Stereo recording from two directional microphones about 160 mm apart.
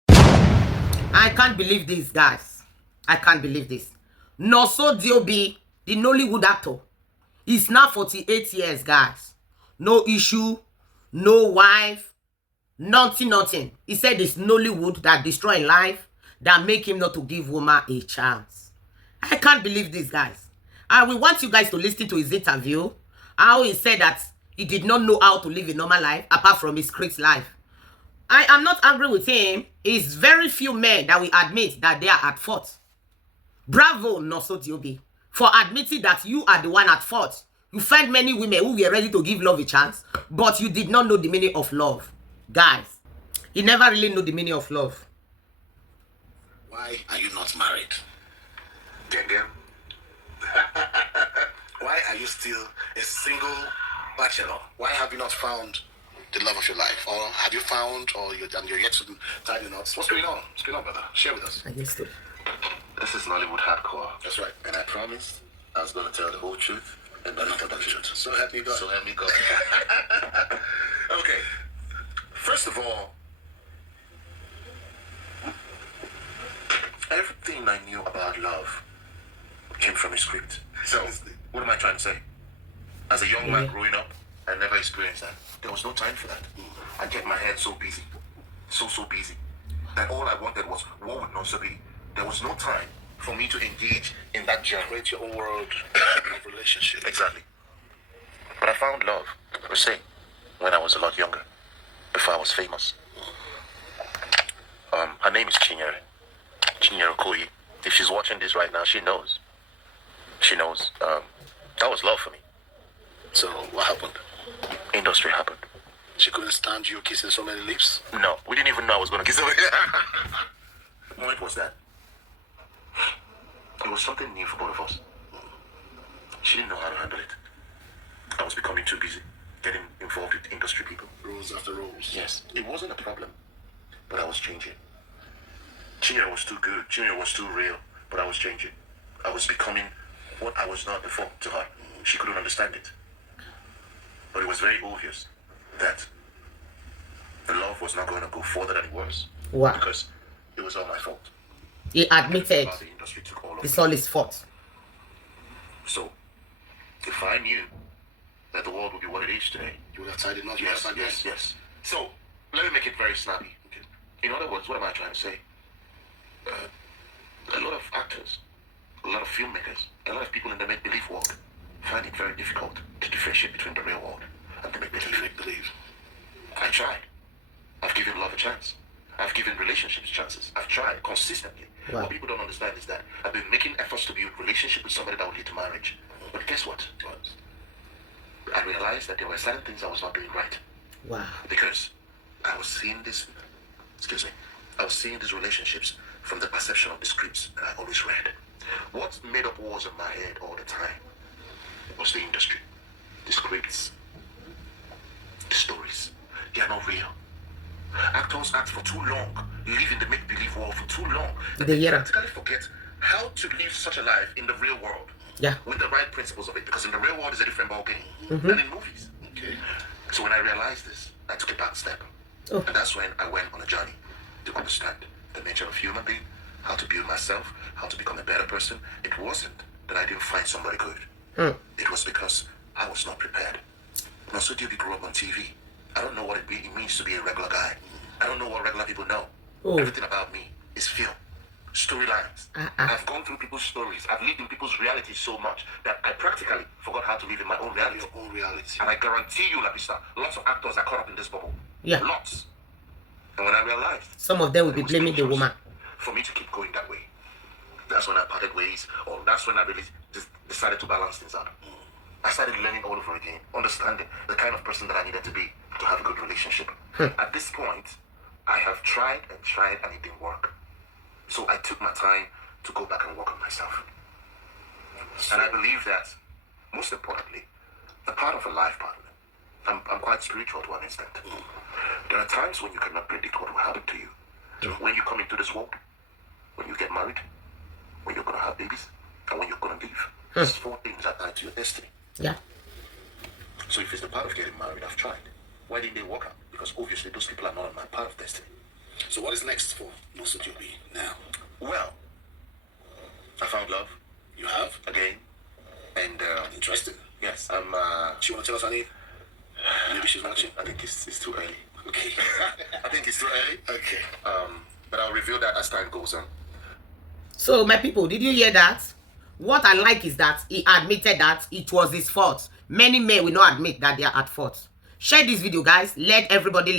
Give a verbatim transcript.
I can't believe this, guys. I can't believe this. Nonso Diobi, the Nollywood actor, is now forty-eight years, guys. No issue, no wife, nothing, nothing. He said it's Nollywood that destroy life, that make him not to give woman a chance. I can't believe this, guys. I will want you guys to listen to his interview, how he said that he did not know how to live a normal life apart from his script life. I am not angry with him. It's very few men that will admit that they are at fault. Bravo, Nonso Diobi, for admitting that you are the one at fault. You find many women who were ready to give love a chance, but you did not know the meaning of love. Guys, you never really know the meaning of love. Why are you not married? Again? Why are you still a single bachelor? Why have you not found the love of your life? Or have you found, or you're, you're yet to tie the knots? What's going on? What's going on, brother? Share with us. I guess so. This is Nollywood Hardcore. That's right. And I promised I was going to tell the whole truth and nothing but the truth. So help me God. So help me God. Okay. First of all, everything I knew about love came from a script. So, what am I trying to say? As a young yeah. man growing up, I never experienced that. There was no time for that. I kept my head so busy, so, so busy, that all I wanted was, what would Nonso be? There was no time for me to engage in that journey. Create your own world of relationship. Exactly. But I found love, per se, when I was a lot younger, before I was famous. Um, her name is Chinyere. Chinyere Okoye. If she's watching this right now, she knows. She knows. Um, that was love for me. So, what happened? Industry happened. She couldn't stand you kissing so many lips? No, we didn't even know I was going to kiss her. The point was that it was something new for both of us. She didn't know how to handle it. I was becoming too busy getting involved with industry people. Roles after roles. Yes, it wasn't a problem, but I was changing. Chinyere was too good. Chinyere was too real, but I was changing. I was becoming what I was not before to her. She couldn't understand it. But it was very obvious that the love was not going to go further than it was. Wow. Because it was all my fault. He admitted the industry took all of it's all his fault. So, if I knew that the world would be what it is today, you would have tied it up. Yes, yes, yes, yes. So, let me make it very snappy. Okay. In other words, what am I trying to say? Uh, a lot of actors A lot of filmmakers, a lot of people in the make-believe world find it very difficult to differentiate between the real world and the make-believe. Make-believe. I tried. I've given love a chance. I've given relationships chances. I've tried consistently. Wow. What people don't understand is that I've been making efforts to build a relationship with somebody that will lead to marriage. But guess what? I realized that there were certain things I was not doing right. Wow. Because I was seeing this, excuse me, I was seeing these relationships from the perception of the scripts that I always read. What made up wars in my head all the time was the industry, the scripts, the stories. They are not real. Actors act for too long, live in the make-believe world for too long, that they practically forget how to live such a life in the real world. Yeah. With the right principles of it, because in the real world is a different ballgame mm-hmm. than in movies. Okay. So when I realized this, I took a back step. Oh. And that's when I went on a journey to understand the nature of human being, how to build myself, how to become a better person. It wasn't that I didn't find somebody good. Mm. It was because I was not prepared. Now, so do you grow up on T V? I don't know what it, be, it means to be a regular guy. I don't know what regular people know. Ooh. Everything about me is film, storylines. Uh, uh. I've gone through people's stories. I've lived in people's reality so much that I practically forgot how to live in my own reality. Your own reality. And I guarantee you, Lapista, lots of actors are caught up in this bubble. Yeah. Lots. And when I realized... Some of them will be blaming the woman. For me to keep going that way. That's when I parted ways, or that's when I really just decided to balance things out. Mm. I started learning all over again, understanding the kind of person that I needed to be to have a good relationship. Hmm. At this point, I have tried and tried and it didn't work. So I took my time to go back and work on myself. So, and I believe that, most importantly, a part of a life partner, I'm, I'm quite spiritual to an extent. Mm. There are times when you cannot predict what will happen to you. Mm. When you come into this world, when you get married, when you're going to have babies, and when you're going to leave. Mm. There's four things that tie to your destiny. Yeah. So if it's the part of getting married, I've tried. Why didn't they work out? Because obviously those people are not on my part of destiny. So what is next for Nosojubi now? Well, I found love. You have? Again. And uh, interesting. Yes. I'm uh she wanna tell us any? Maybe she's watching. I think it's it's too early. Okay. I think it's too early. Okay. Um but I'll reveal that as time goes on. So my people, did you hear that? What I like is that he admitted that it was his fault. Many men will not admit that they are at fault. Share this video, guys. Let everybody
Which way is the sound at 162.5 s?
15° right (ahead or behind).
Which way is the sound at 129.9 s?
20° right (ahead or behind).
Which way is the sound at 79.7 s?
35° right (ahead or behind).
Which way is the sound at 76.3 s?
35° right (ahead or behind).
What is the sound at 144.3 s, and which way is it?
A man's voice, 30° right (ahead or behind).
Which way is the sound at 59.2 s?
15° right (ahead or behind).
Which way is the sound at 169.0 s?
20° right (ahead or behind).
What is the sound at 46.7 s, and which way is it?
Speech, 20° right (ahead or behind).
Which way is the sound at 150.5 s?
35° right (ahead or behind).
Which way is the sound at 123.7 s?
20° right (ahead or behind).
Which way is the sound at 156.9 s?
15° right (ahead or behind).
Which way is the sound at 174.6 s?
20° right (ahead or behind).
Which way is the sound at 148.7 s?
35° right (ahead or behind).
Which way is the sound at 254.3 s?
5° left (ahead or behind).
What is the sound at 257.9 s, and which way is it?
A man's voice, 20° right (ahead or behind).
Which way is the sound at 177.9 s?
20° right (ahead or behind).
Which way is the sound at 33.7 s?
10° left (ahead or behind).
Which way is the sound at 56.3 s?
30° left (ahead or behind).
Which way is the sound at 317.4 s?
5° left (ahead or behind).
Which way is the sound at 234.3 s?
20° right (ahead or behind).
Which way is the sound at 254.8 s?
20° right (ahead or behind).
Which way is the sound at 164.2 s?
15° right (ahead or behind).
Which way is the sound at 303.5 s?
30° right (ahead or behind).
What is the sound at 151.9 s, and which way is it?
Speech, 5° left (ahead or behind).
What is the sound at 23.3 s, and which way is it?
A woman's voice, 5° left (ahead or behind).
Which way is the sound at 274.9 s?
20° right (ahead or behind).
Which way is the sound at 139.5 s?
35° right (ahead or behind).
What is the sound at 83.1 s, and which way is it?
Speech, 30° right (ahead or behind).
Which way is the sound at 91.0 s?
20° right (ahead or behind).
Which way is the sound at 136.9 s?
30° right (ahead or behind).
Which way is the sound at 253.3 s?
20° right (ahead or behind).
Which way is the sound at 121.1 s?
20° right (ahead or behind).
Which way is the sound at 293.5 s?
30° right (ahead or behind).